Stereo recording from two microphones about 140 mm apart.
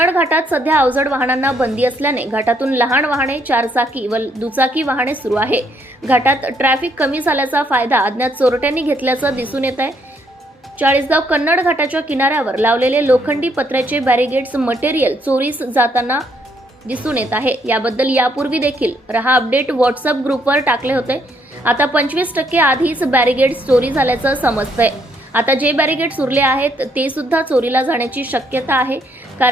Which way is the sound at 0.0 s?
15° right (ahead or behind).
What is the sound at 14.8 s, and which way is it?
A woman's voice, 15° right (ahead or behind).